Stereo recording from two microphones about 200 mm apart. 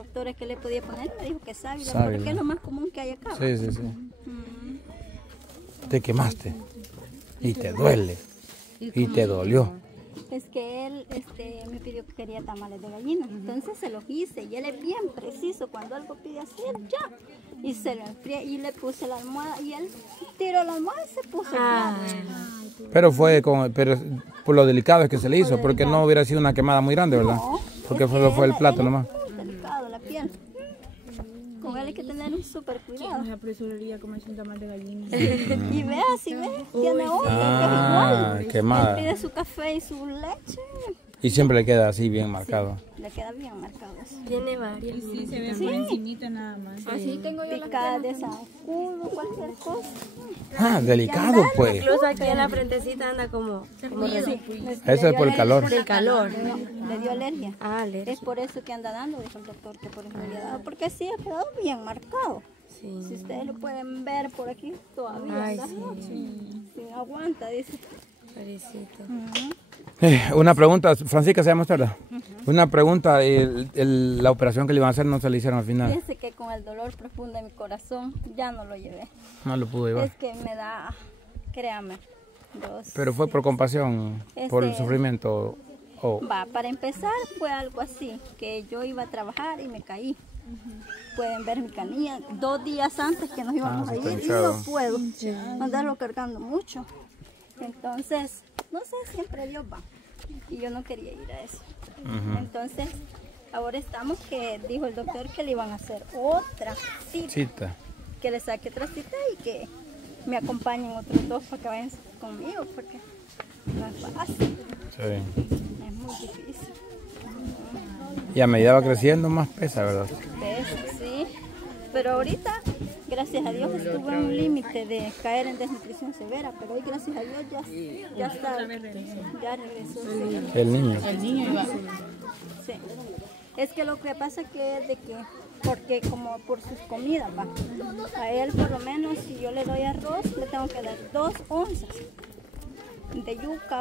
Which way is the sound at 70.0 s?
Centre (ahead or behind).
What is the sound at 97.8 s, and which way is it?
Speech, 10° right (ahead or behind).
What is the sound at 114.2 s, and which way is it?
Speech, 10° right (ahead or behind).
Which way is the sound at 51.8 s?
60° right (ahead or behind).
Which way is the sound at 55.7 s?
50° right (ahead or behind).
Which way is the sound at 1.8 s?
20° right (ahead or behind).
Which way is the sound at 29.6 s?
5° right (ahead or behind).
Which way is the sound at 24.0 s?
15° right (ahead or behind).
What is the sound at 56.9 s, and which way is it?
Speech, 45° right (ahead or behind).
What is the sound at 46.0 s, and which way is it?
A woman's voice, 55° right (ahead or behind).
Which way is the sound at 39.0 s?
Centre (ahead or behind).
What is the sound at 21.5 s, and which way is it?
Speech, 65° right (ahead or behind).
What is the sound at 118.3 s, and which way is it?
Speech, 10° right (ahead or behind).